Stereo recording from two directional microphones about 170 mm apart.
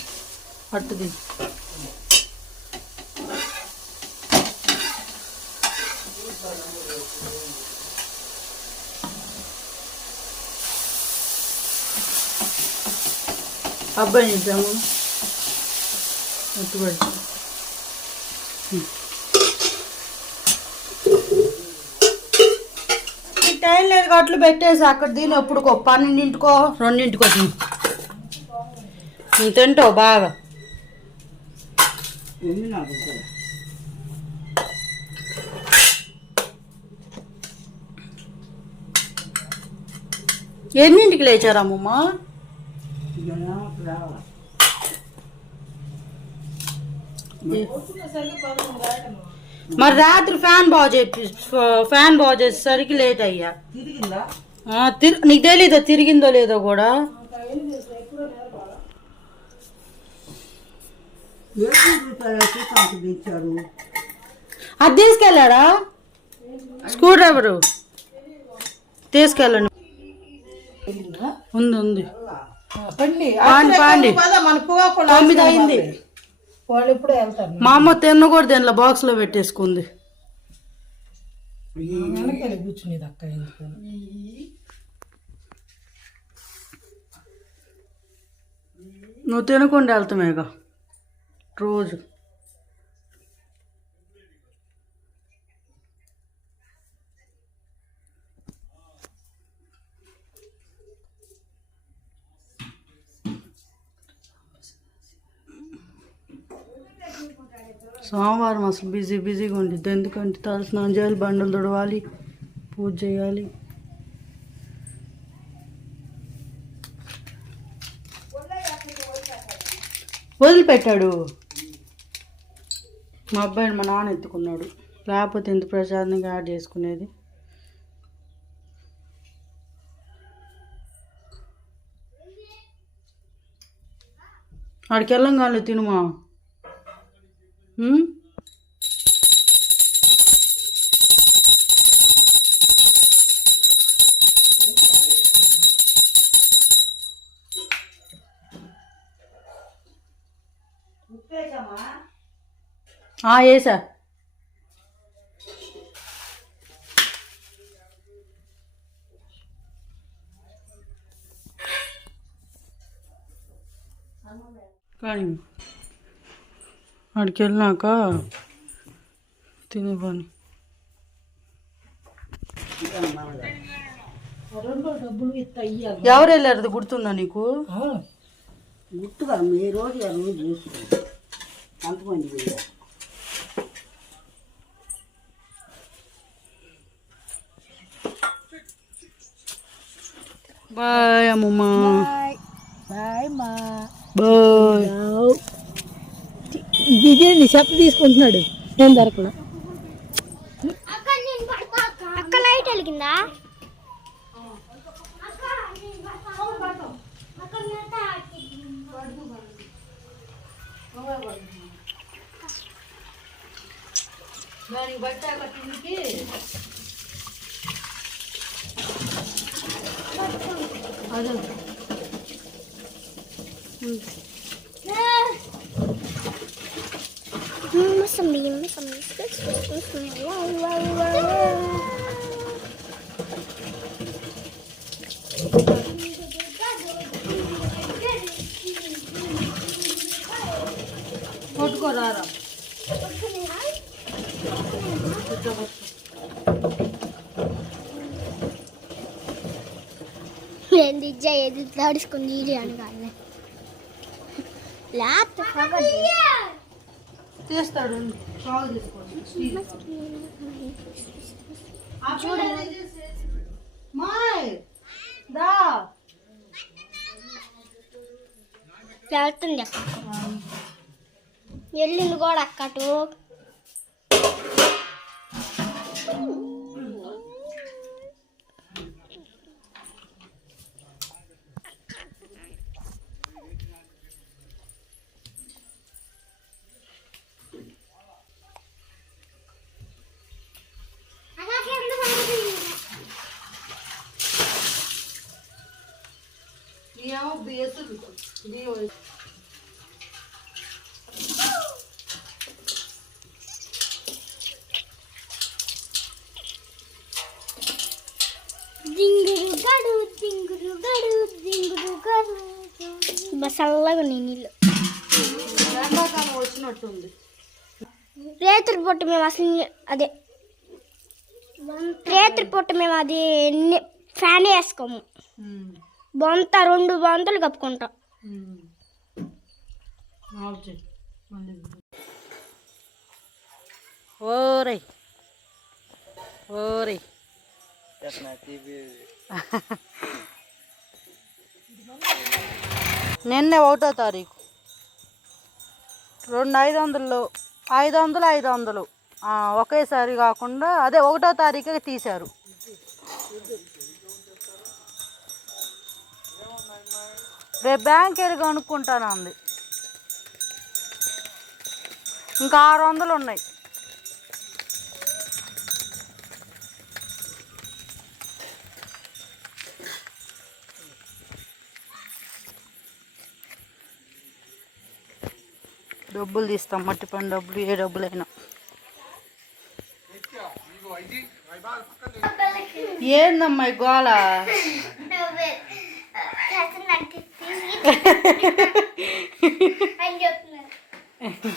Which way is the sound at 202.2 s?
15° right (ahead or behind).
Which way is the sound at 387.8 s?
10° right (ahead or behind).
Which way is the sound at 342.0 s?
35° right (ahead or behind).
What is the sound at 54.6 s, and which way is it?
Speech, 5° left (ahead or behind).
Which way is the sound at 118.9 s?
20° right (ahead or behind).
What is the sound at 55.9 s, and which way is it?
A woman's voice, 15° right (ahead or behind).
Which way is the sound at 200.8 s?
10° right (ahead or behind).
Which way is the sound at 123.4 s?
15° left (ahead or behind).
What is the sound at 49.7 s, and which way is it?
Speech, centre (ahead or behind).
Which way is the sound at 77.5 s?
10° left (ahead or behind).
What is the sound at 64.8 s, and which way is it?
A woman's voice, 25° left (ahead or behind).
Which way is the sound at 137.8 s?
Centre (ahead or behind).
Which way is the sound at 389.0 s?
10° right (ahead or behind).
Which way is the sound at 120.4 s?
10° left (ahead or behind).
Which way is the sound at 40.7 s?
15° right (ahead or behind).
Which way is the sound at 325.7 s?
10° right (ahead or behind).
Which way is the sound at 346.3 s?
5° left (ahead or behind).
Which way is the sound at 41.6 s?
20° left (ahead or behind).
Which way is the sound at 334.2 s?
5° right (ahead or behind).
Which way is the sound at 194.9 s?
35° right (ahead or behind).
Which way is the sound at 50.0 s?
20° left (ahead or behind).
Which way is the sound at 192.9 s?
10° right (ahead or behind).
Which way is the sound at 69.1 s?
Centre (ahead or behind).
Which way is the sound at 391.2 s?
10° left (ahead or behind).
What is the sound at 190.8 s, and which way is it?
Speech, centre (ahead or behind).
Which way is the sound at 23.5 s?
15° left (ahead or behind).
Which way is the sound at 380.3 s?
5° right (ahead or behind).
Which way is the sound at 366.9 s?
75° right (ahead or behind).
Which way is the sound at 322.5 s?
10° right (ahead or behind).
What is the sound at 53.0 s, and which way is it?
A woman's voice, 10° left (ahead or behind).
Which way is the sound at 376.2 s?
10° left (ahead or behind).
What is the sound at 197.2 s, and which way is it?
Speech, 10° left (ahead or behind).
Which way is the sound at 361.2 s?
90° right.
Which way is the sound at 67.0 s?
10° right (ahead or behind).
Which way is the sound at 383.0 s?
Centre (ahead or behind).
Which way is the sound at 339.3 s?
5° right (ahead or behind).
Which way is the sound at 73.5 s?
5° left (ahead or behind).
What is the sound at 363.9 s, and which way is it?
Livestock, 85° right.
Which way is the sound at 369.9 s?
75° right (ahead or behind).